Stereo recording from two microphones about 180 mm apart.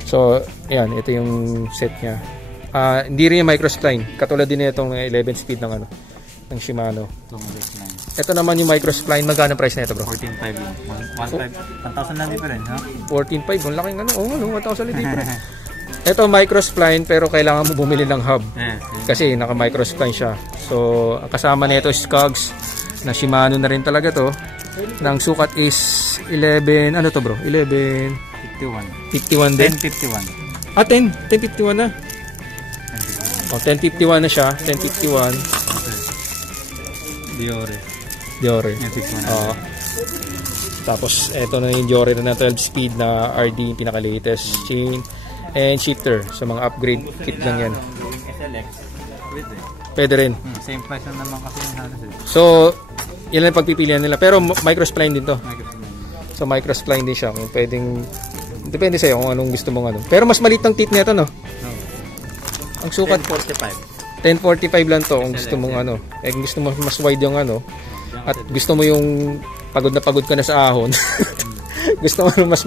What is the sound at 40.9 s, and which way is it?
Speech, 35° left (ahead or behind).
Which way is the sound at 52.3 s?
25° left (ahead or behind).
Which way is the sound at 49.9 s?
25° left (ahead or behind).